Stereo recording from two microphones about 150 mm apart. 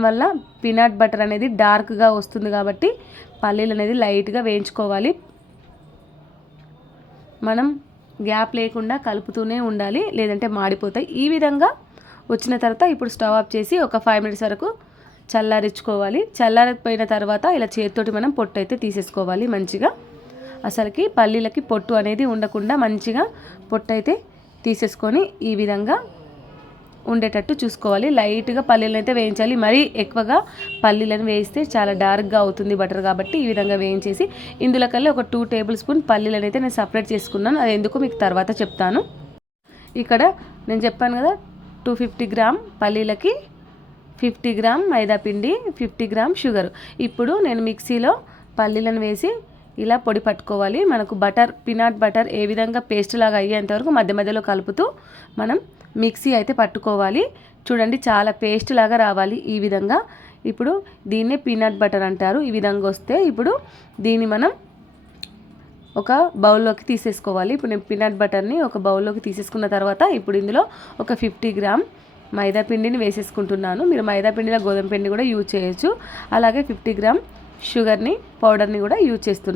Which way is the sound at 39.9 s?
20° left (ahead or behind).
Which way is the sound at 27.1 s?
10° left (ahead or behind).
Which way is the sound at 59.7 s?
20° left (ahead or behind).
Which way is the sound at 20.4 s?
10° left (ahead or behind).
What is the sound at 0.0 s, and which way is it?
A woman's voice, 15° left (ahead or behind).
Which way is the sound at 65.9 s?
15° left (ahead or behind).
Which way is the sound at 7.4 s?
10° left (ahead or behind).